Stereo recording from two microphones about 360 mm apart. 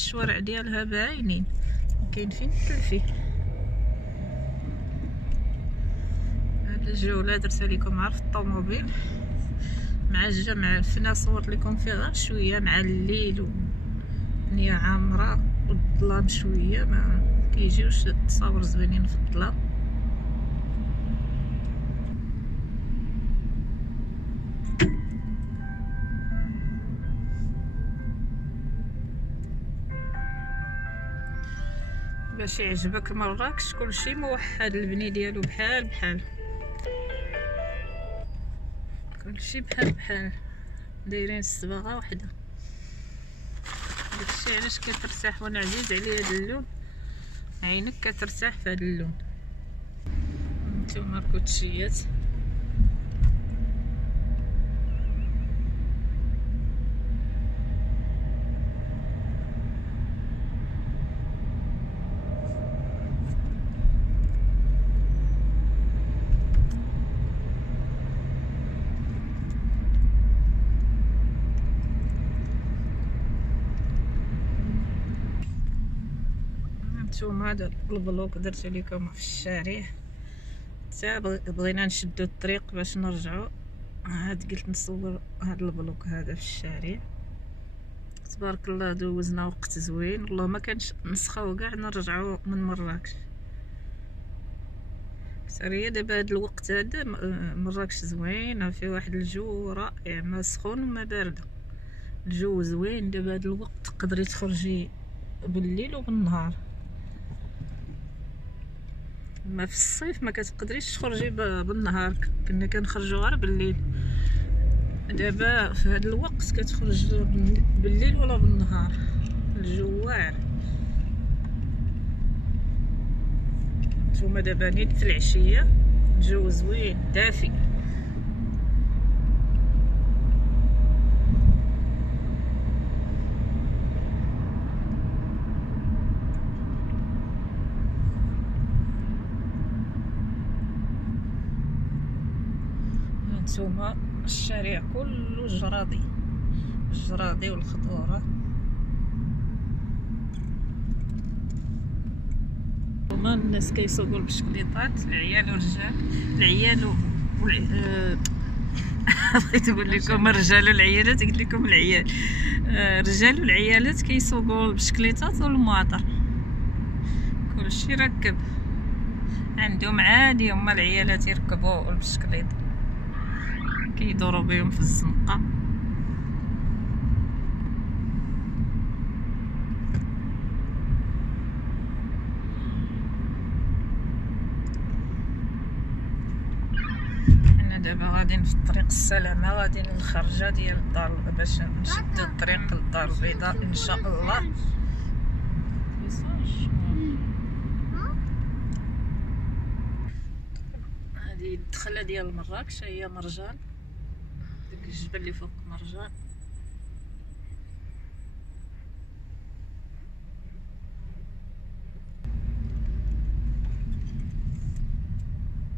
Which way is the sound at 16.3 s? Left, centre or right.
Centre.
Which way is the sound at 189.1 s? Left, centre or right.
Centre.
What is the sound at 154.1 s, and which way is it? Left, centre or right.
Speech, centre.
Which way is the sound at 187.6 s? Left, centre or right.
Left.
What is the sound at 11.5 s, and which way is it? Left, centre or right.
Speech, centre.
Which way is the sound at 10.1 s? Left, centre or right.
Left.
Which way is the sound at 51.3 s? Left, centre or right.
Centre.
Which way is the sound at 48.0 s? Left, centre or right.
Centre.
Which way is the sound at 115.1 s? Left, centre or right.
Left.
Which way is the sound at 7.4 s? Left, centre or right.
Centre.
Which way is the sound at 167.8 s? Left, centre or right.
Centre.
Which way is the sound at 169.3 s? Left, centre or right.
Centre.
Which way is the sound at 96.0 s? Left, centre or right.
Centre.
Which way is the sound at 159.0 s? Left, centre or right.
Centre.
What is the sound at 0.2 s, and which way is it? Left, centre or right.
Speech, centre.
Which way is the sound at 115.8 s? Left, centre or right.
Centre.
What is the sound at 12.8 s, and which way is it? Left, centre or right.
Speech, centre.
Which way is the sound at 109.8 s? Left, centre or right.
Centre.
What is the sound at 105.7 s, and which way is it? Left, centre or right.
Speech, centre.